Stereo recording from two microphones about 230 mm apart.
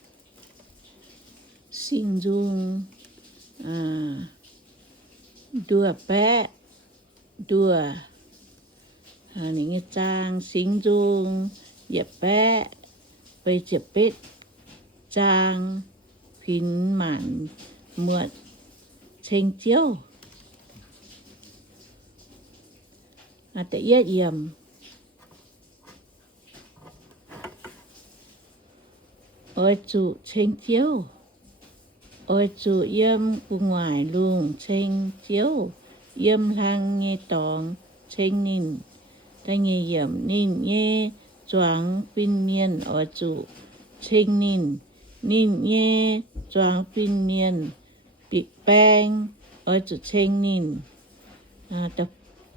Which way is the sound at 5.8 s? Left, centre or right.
Centre.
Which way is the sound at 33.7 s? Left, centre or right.
Right.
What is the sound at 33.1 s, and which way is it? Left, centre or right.
Speech, right.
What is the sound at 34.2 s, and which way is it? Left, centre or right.
Speech, right.